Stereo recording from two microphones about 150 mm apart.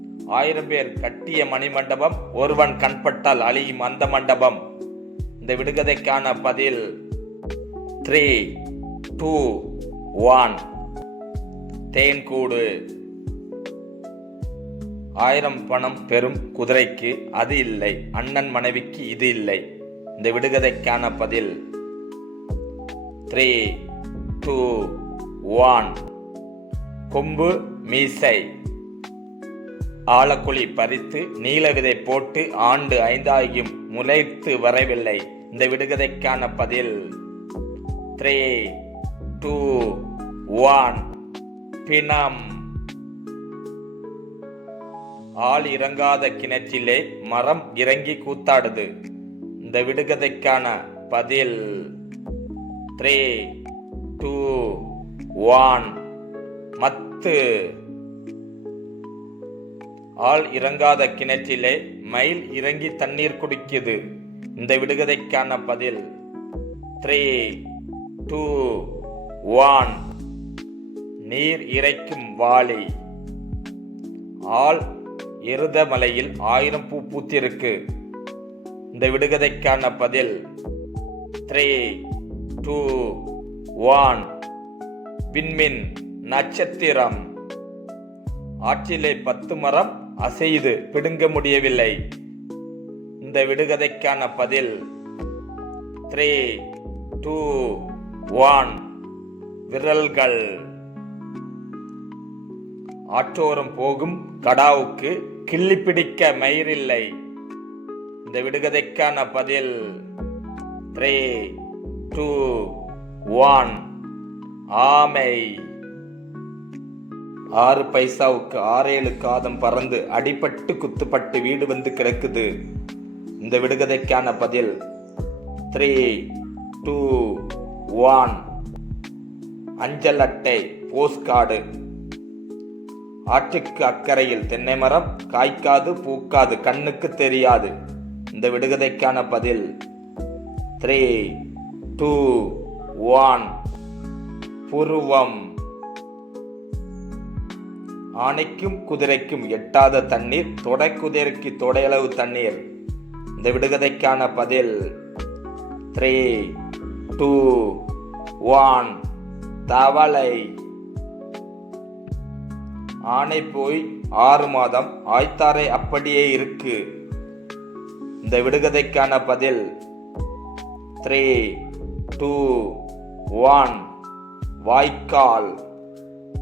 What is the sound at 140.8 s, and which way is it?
A man's voice, 25° right (ahead or behind).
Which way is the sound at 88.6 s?
25° right (ahead or behind).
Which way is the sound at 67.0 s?
25° right (ahead or behind).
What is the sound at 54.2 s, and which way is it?
Music, 20° right (ahead or behind).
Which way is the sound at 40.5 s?
30° right (ahead or behind).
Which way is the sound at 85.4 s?
25° right (ahead or behind).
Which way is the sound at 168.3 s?
25° right (ahead or behind).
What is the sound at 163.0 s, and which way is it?
Speech, 25° right (ahead or behind).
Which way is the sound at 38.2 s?
25° right (ahead or behind).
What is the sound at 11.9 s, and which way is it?
A man's voice, 25° right (ahead or behind).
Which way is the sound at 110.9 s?
25° right (ahead or behind).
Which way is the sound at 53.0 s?
25° right (ahead or behind).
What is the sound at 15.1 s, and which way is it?
A man's voice, 25° right (ahead or behind).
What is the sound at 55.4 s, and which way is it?
A man's voice, 25° right (ahead or behind).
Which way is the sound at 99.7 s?
25° right (ahead or behind).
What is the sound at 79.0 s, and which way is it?
A man's voice, 25° right (ahead or behind).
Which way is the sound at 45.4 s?
25° right (ahead or behind).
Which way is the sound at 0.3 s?
25° right (ahead or behind).